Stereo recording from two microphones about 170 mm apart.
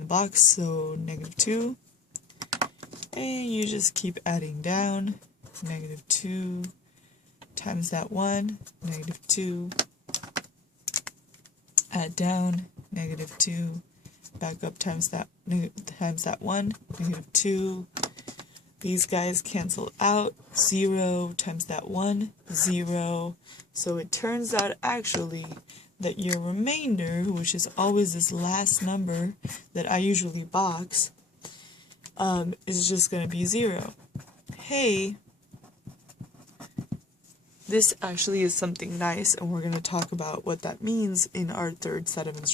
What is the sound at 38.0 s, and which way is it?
Speech, 10° right (ahead or behind).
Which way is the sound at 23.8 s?
20° left (ahead or behind).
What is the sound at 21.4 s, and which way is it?
Speech, 45° left (ahead or behind).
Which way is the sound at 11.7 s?
45° left (ahead or behind).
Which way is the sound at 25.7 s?
35° left (ahead or behind).